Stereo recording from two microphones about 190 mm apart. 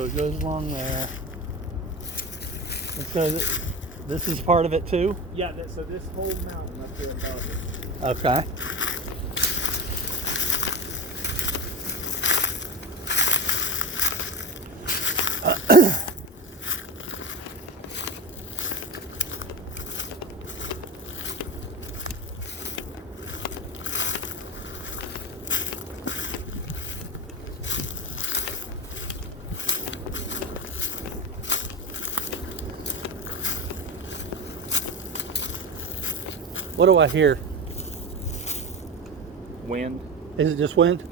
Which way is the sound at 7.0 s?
80° left.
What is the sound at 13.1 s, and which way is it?
Crushing, 70° left (ahead or behind).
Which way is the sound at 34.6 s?
75° left (ahead or behind).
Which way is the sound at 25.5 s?
80° left.